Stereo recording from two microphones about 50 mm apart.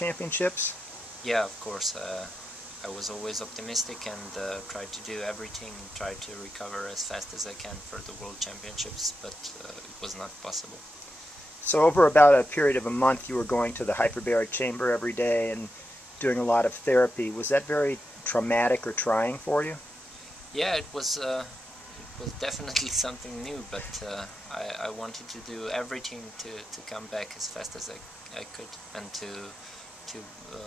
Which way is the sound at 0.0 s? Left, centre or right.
Left.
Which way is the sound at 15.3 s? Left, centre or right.
Left.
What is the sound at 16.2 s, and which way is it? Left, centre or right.
Speech, left.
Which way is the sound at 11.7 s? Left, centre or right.
Left.